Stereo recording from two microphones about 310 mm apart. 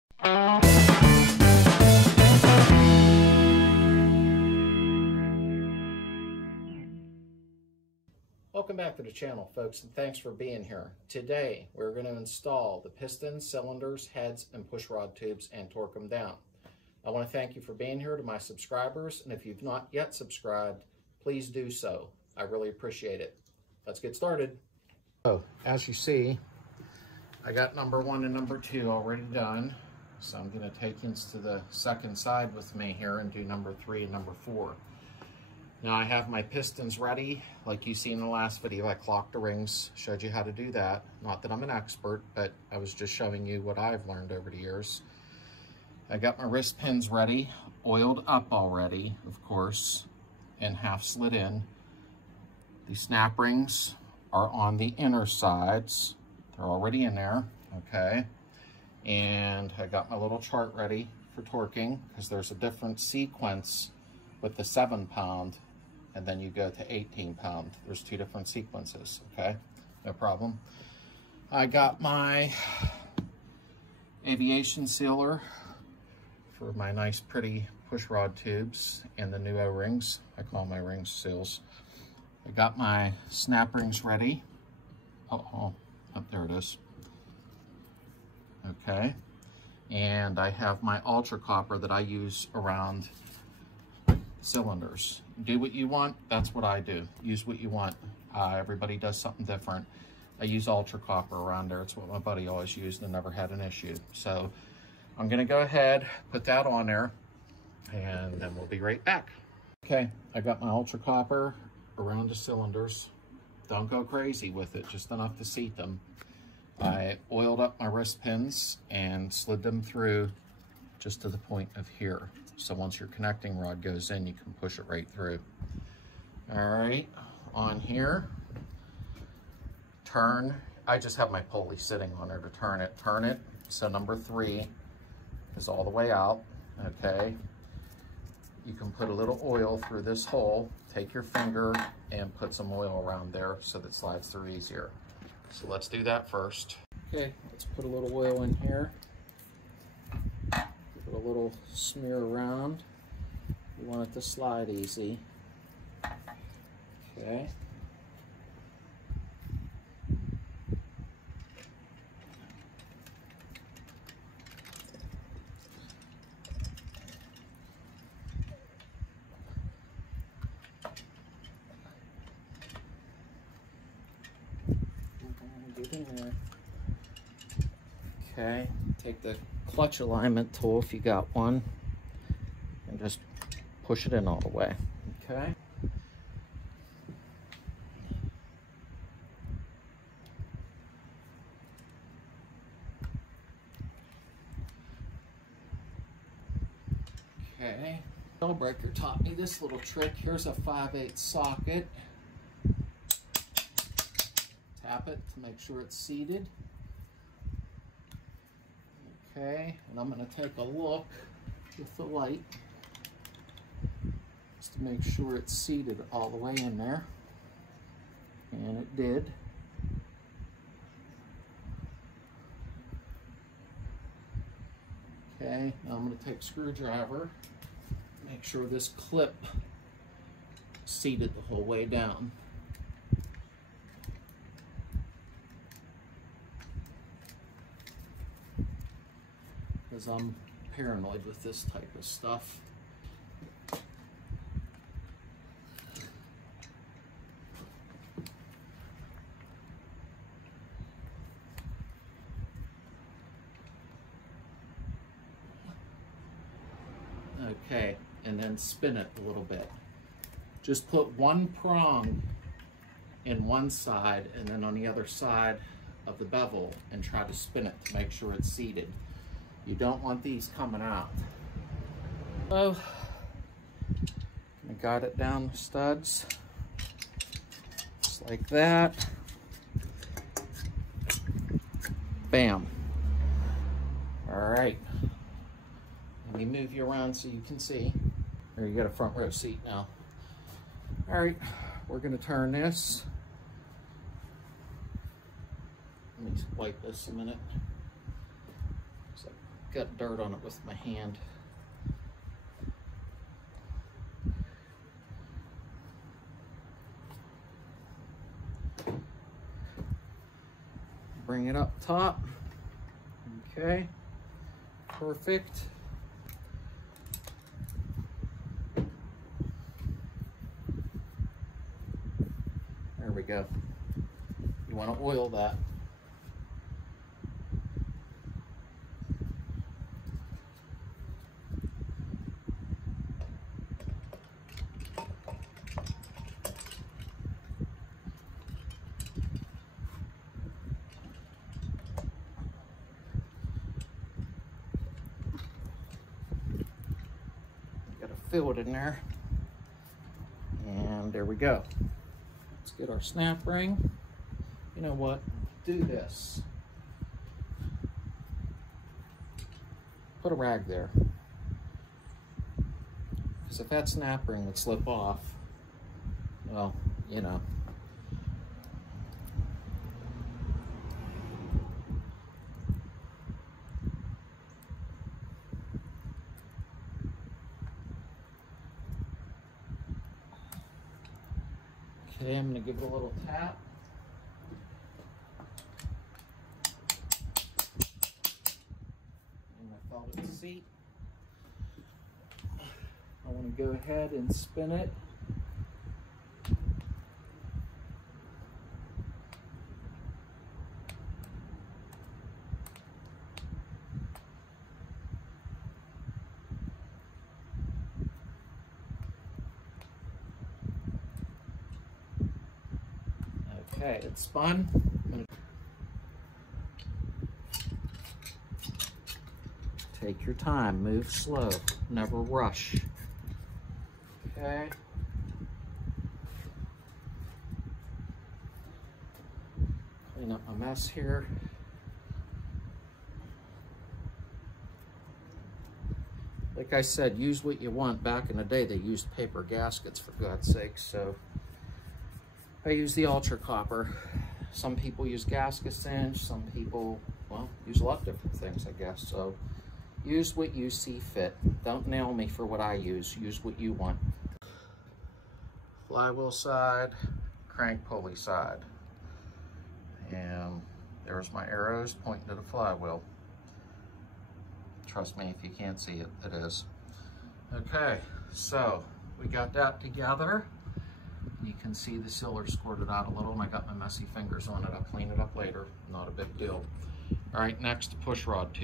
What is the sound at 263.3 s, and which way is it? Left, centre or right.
Speech, right.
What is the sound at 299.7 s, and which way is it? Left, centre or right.
Speech, centre.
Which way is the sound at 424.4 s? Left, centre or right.
Centre.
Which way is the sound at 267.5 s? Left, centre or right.
Right.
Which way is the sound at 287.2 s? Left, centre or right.
Centre.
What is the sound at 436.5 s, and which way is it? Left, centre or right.
Speech, centre.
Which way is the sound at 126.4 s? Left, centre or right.
Centre.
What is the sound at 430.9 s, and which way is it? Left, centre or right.
Speech, centre.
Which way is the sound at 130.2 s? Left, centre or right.
Centre.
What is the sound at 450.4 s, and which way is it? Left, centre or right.
Speech, centre.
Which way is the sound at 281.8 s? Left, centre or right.
Centre.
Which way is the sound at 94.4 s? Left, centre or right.
Centre.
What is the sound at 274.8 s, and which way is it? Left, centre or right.
Speech, centre.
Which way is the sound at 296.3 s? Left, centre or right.
Centre.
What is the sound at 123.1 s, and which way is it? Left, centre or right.
Speech, centre.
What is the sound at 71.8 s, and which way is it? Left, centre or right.
Speech, centre.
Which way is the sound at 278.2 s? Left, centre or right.
Centre.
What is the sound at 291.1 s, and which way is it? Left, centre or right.
Speech, centre.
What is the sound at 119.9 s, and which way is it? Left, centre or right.
Speech, centre.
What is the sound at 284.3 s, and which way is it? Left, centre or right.
Speech, centre.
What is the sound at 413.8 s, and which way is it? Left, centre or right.
Speech, left.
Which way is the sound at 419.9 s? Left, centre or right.
Centre.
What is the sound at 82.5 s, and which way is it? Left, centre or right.
Speech, centre.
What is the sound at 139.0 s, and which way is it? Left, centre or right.
Speech, centre.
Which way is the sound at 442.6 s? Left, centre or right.
Centre.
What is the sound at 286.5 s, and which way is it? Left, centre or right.
Speech, centre.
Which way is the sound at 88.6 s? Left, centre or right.
Centre.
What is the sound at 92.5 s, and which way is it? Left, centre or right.
Speech, centre.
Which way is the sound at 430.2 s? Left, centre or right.
Centre.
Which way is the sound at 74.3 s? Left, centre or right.
Centre.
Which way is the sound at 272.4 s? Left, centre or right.
Centre.